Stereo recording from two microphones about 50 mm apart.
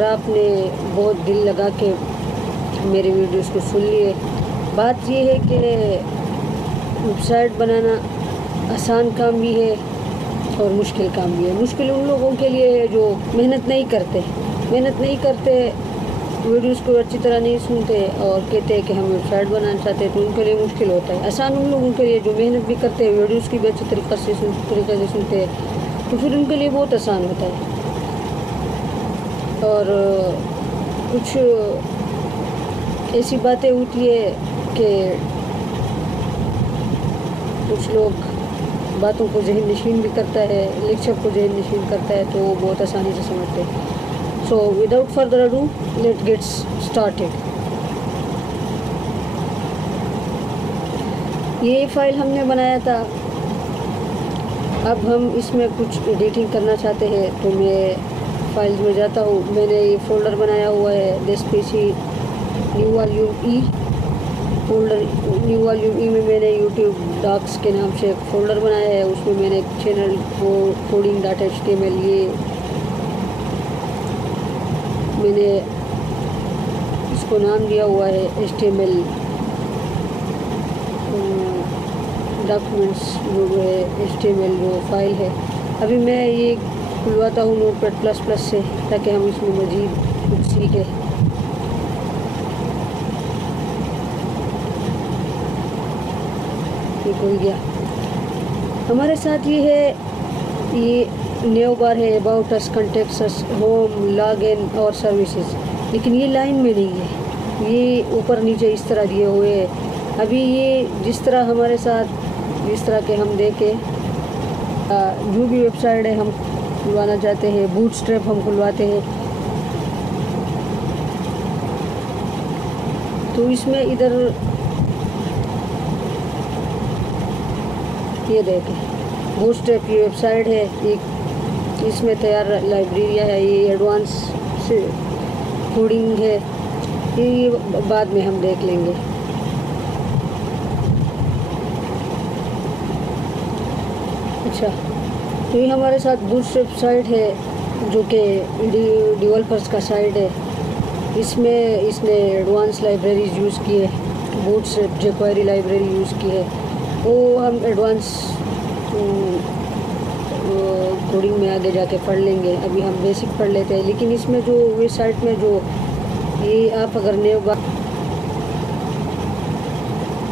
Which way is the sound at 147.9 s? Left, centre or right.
Centre.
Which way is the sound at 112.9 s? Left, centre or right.
Centre.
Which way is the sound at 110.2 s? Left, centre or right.
Centre.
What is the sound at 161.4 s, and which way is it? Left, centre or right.
Speech, centre.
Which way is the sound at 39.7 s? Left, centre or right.
Centre.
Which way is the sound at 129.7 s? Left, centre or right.
Centre.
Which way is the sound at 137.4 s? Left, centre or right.
Centre.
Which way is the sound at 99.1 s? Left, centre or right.
Centre.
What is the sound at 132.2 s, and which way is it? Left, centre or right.
Speech, centre.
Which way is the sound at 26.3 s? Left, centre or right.
Centre.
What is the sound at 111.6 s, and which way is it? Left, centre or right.
Speech, centre.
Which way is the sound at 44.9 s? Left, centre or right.
Right.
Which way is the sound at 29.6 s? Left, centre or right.
Centre.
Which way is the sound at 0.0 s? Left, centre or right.
Centre.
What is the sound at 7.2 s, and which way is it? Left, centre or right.
Speech, centre.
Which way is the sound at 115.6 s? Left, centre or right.
Centre.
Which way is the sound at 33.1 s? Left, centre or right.
Centre.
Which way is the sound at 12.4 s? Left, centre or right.
Centre.